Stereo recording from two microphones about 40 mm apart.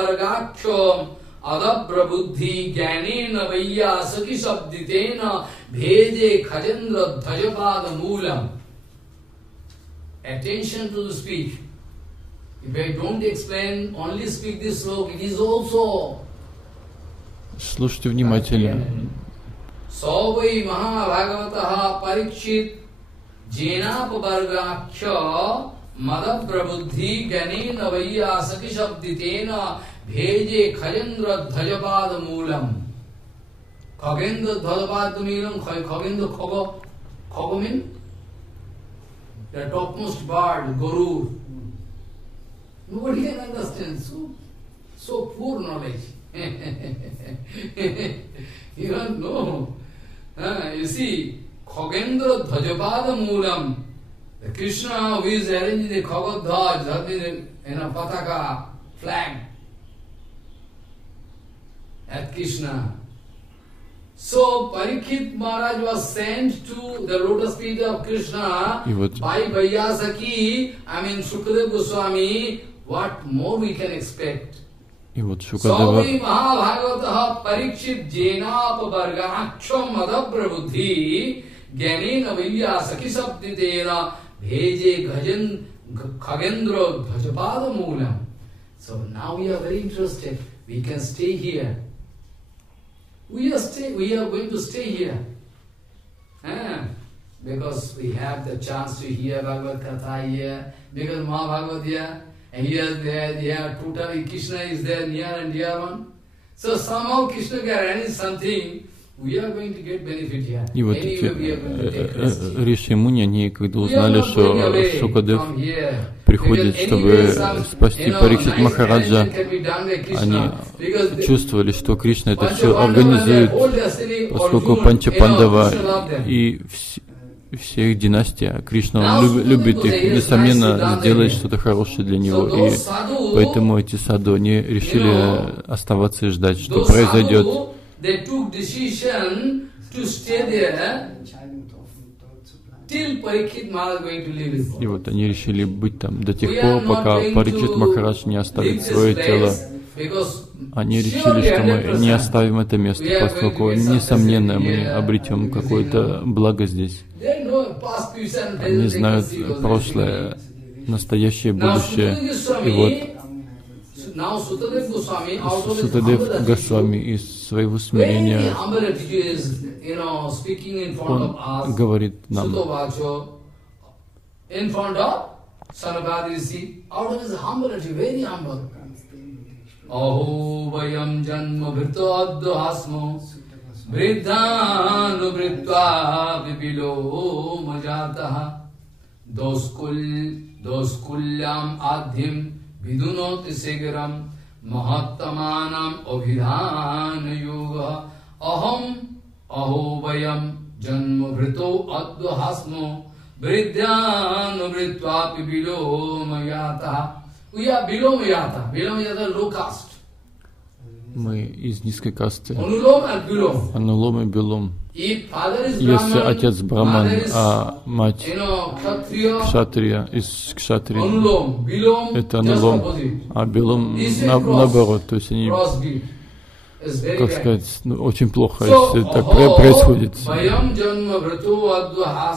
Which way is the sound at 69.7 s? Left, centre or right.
Centre.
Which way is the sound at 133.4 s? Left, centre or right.
Left.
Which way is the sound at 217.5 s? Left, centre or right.
Left.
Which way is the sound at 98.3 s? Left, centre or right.
Centre.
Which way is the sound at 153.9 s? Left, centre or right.
Left.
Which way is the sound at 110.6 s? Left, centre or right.
Left.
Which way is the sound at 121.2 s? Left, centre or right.
Left.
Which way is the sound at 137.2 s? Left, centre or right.
Left.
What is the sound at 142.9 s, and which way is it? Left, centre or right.
A man's voice, centre.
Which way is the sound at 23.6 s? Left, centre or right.
Centre.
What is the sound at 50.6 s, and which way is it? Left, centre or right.
A man's voice, centre.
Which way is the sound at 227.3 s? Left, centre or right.
Left.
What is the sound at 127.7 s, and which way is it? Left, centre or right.
A man's voice, left.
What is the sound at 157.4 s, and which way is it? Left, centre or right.
A man's voice, centre.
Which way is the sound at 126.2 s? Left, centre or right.
Left.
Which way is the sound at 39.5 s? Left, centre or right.
Centre.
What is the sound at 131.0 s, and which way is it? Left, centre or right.
Speech, left.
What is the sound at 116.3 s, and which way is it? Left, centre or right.
Speech, left.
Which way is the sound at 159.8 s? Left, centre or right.
Left.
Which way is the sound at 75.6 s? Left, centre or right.
Centre.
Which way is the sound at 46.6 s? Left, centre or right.
Centre.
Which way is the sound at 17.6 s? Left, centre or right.
Left.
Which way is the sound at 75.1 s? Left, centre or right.
Left.